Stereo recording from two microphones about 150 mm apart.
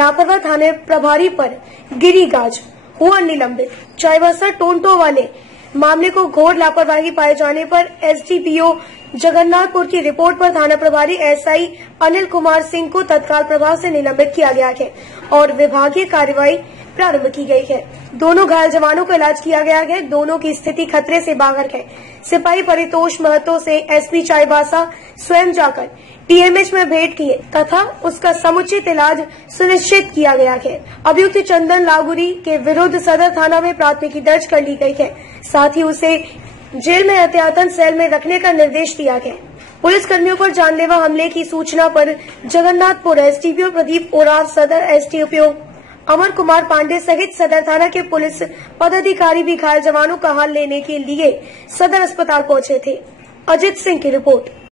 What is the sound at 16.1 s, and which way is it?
A woman's voice, 40° right (ahead or behind).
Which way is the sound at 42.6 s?
35° right (ahead or behind).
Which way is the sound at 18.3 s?
40° right (ahead or behind).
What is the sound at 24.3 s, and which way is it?
A woman's voice, 40° right (ahead or behind).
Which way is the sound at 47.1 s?
45° right (ahead or behind).